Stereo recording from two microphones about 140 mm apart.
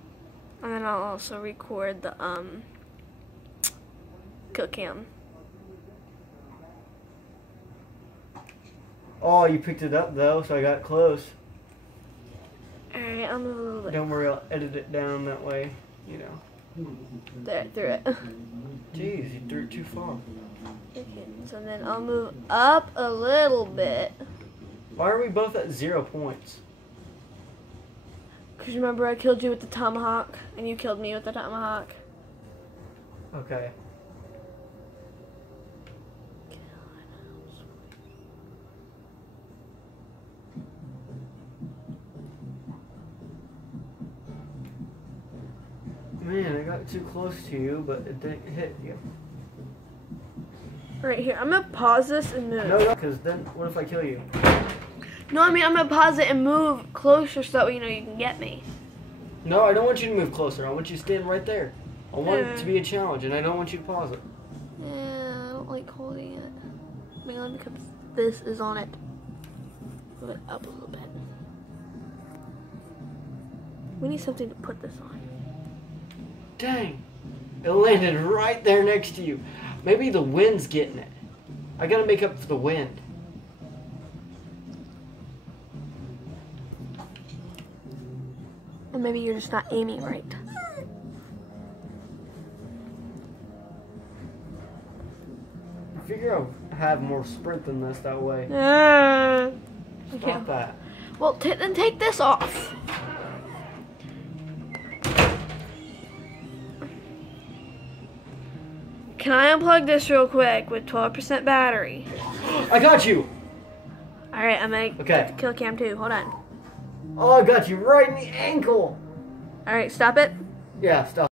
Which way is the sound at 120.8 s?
90° left.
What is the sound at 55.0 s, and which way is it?
A woman's voice, 5° right (ahead or behind).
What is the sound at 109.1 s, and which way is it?
Speech, centre (ahead or behind).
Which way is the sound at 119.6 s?
Centre (ahead or behind).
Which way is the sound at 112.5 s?
90° left.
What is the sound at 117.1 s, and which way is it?
Speech, 90° left.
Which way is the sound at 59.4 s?
90° left.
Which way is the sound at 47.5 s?
90° left.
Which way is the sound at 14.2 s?
85° left.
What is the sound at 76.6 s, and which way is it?
Speech, 90° left.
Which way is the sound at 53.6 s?
90° left.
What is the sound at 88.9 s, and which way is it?
Speech, 25° right (ahead or behind).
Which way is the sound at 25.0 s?
90° left.